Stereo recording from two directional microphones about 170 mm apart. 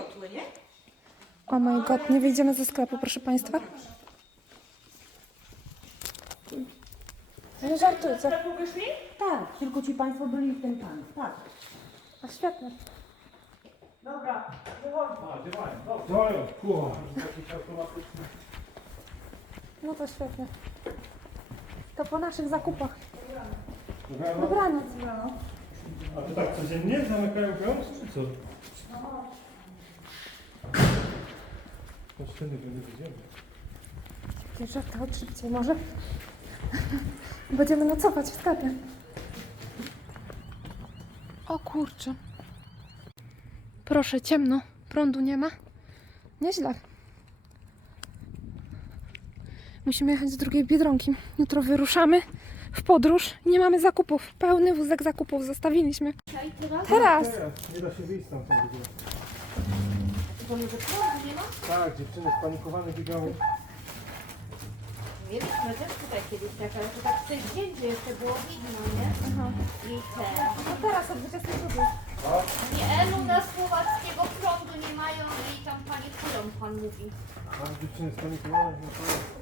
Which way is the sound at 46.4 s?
20° right (ahead or behind).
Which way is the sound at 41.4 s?
5° right (ahead or behind).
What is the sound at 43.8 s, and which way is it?
Speech, 10° left (ahead or behind).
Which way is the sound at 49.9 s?
15° right (ahead or behind).